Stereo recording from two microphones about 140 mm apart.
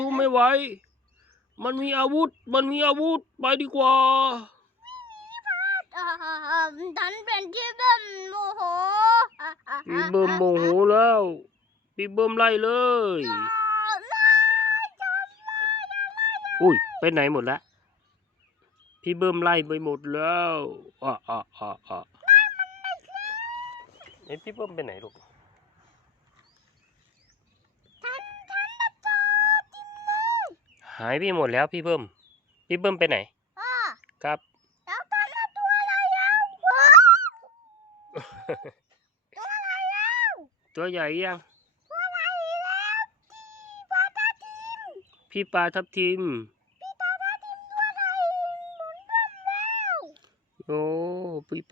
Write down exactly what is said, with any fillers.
ดูไม่ไหวมันมีอาวุธมันมีอาวุธไปดีกว่าฉันเป็นพี่เบิ้มโมโหพี่เบิ้มโมโหแล้วพี่เบิ้มไล่เลยอุ้ยไปไหนหมดละพี่เบิ้มไล่ไปหมดแล้วอ่ะอ่ะอ่ะอ่ะเอ๊ะพี่เบิ้มไปไหนลูกหายไปหมดแล้วพี่เบิ้มพี่เบิ้มไปไหนครับแล้วตอนนั้นตัวอะไรแล้วตัวอะไรแล้วตัวใหญ่ยังตัวใหญ่แล้วพี่ปลาทับทิมพี่ปลาทับทิมพี่ปลาทับทิมตัวใหญ่เหมือนเบิ้มแล้วโอ้พี่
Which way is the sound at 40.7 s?
10° right (ahead or behind).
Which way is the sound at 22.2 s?
60° right (ahead or behind).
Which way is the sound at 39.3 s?
65° right (ahead or behind).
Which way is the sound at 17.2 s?
15° right (ahead or behind).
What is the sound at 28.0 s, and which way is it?
Music, 40° right (ahead or behind).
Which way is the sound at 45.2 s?
10° right (ahead or behind).